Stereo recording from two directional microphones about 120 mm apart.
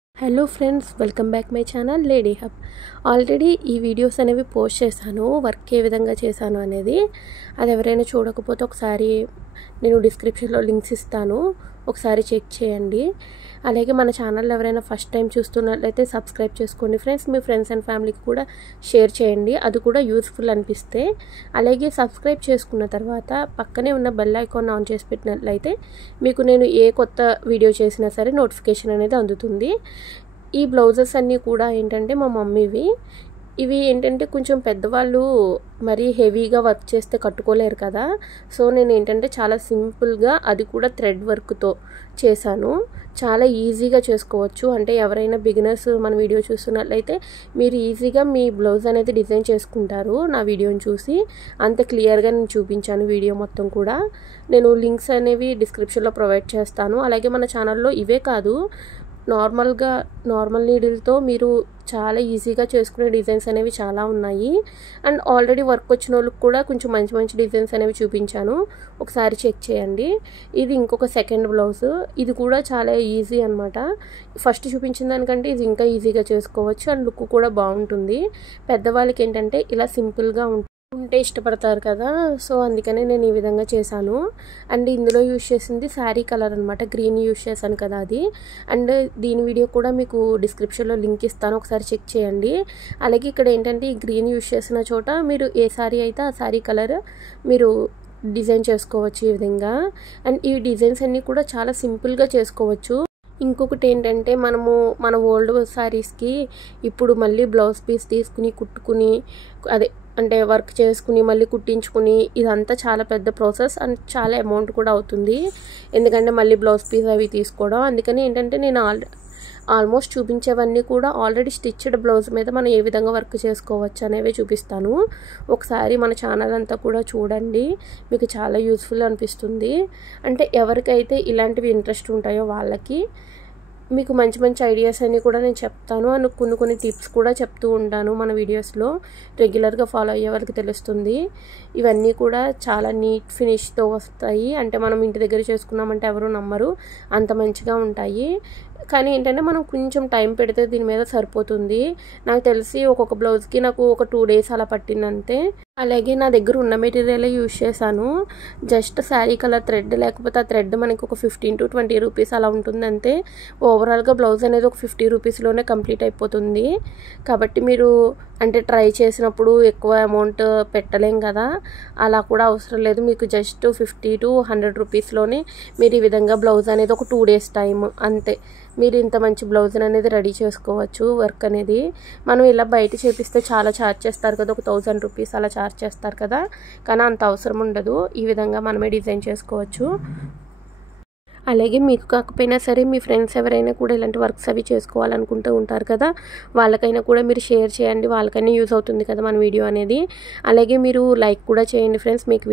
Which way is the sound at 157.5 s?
30° right (ahead or behind).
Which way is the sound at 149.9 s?
30° right (ahead or behind).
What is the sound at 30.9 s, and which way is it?
Speech, 30° right (ahead or behind).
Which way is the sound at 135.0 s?
30° right (ahead or behind).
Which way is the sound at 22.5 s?
40° right (ahead or behind).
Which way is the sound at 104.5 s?
20° right (ahead or behind).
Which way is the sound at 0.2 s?
50° right (ahead or behind).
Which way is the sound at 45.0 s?
35° right (ahead or behind).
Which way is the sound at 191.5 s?
40° right (ahead or behind).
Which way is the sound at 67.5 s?
35° right (ahead or behind).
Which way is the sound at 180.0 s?
30° right (ahead or behind).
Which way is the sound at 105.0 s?
35° right (ahead or behind).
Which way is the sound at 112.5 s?
30° right (ahead or behind).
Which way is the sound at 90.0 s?
35° right (ahead or behind).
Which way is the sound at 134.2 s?
30° right (ahead or behind).